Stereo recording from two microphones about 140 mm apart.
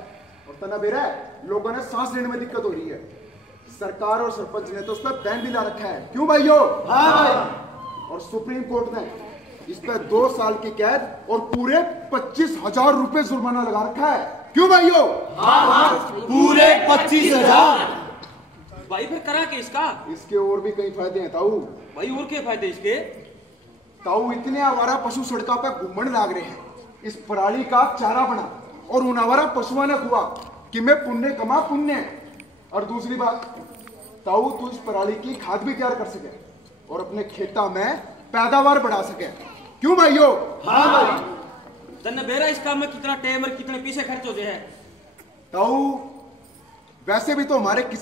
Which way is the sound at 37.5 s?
25° left (ahead or behind).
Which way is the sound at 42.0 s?
25° left (ahead or behind).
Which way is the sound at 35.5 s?
20° left (ahead or behind).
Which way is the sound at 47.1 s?
25° left (ahead or behind).